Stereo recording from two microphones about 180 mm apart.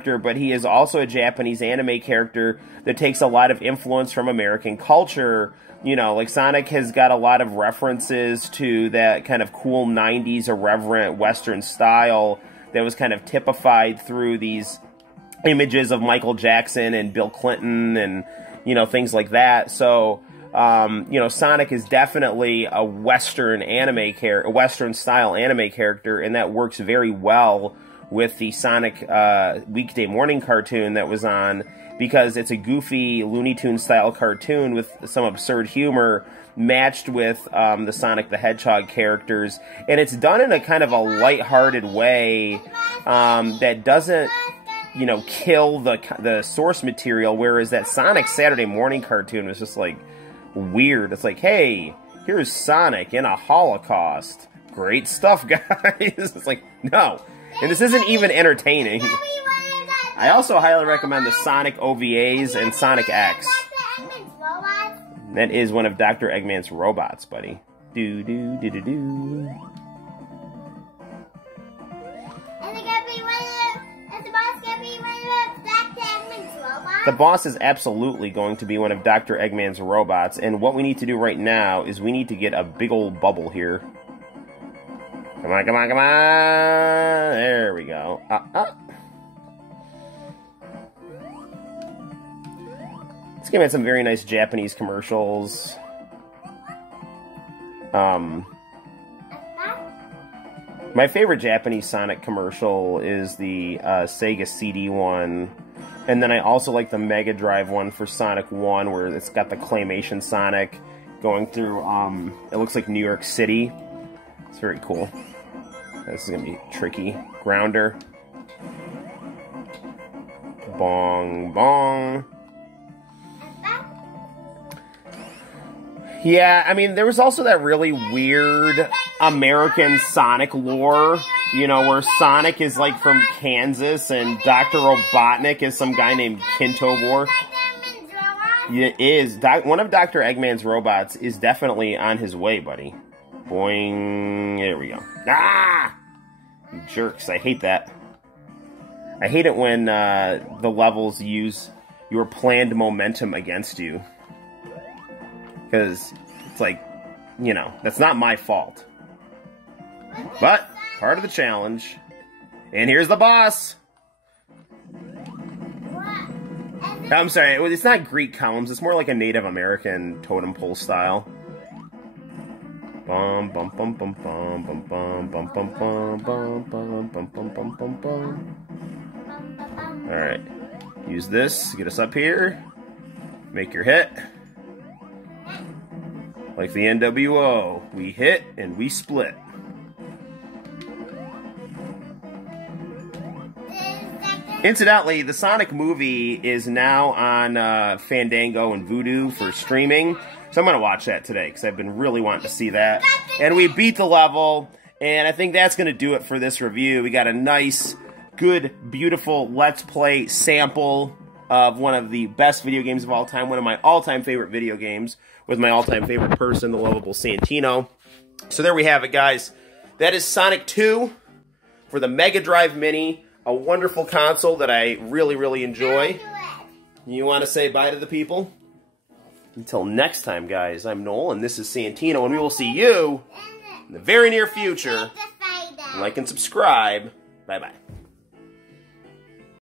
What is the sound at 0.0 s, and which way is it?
Speech, 50° right (ahead or behind).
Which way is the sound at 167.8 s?
70° right (ahead or behind).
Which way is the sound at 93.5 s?
50° right (ahead or behind).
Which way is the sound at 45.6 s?
55° right (ahead or behind).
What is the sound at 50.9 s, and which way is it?
Speech, 65° right (ahead or behind).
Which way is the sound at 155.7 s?
65° right (ahead or behind).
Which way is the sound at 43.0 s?
60° right (ahead or behind).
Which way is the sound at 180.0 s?
70° right (ahead or behind).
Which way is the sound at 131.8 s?
25° right (ahead or behind).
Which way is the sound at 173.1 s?
65° right (ahead or behind).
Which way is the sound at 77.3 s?
50° right (ahead or behind).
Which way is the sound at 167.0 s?
65° right (ahead or behind).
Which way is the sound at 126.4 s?
60° right (ahead or behind).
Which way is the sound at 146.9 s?
45° right (ahead or behind).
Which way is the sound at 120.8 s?
55° right (ahead or behind).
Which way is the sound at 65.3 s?
55° right (ahead or behind).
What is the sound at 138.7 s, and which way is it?
Speech, 45° right (ahead or behind).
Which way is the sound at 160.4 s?
65° right (ahead or behind).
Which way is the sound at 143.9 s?
45° right (ahead or behind).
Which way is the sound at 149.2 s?
55° right (ahead or behind).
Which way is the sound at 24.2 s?
55° right (ahead or behind).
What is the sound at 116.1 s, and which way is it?
Speech, 55° right (ahead or behind).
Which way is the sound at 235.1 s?
25° left (ahead or behind).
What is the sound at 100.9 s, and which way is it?
Speech, 50° right (ahead or behind).